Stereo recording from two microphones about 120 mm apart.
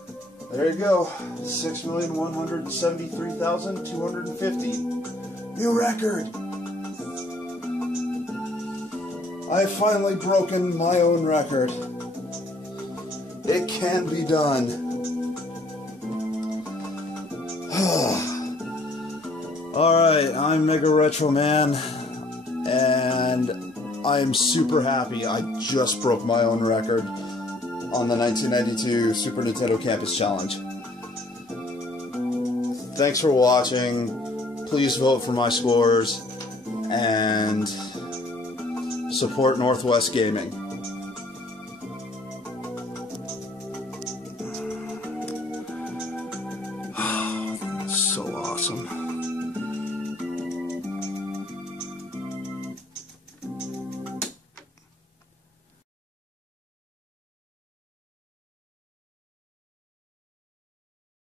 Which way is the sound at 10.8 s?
70° left (ahead or behind).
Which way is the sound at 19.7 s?
60° left (ahead or behind).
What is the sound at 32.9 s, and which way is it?
Speech, 30° left (ahead or behind).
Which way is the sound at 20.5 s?
60° left (ahead or behind).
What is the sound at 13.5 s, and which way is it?
Music, 40° left (ahead or behind).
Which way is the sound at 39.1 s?
45° left (ahead or behind).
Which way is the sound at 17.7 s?
25° left (ahead or behind).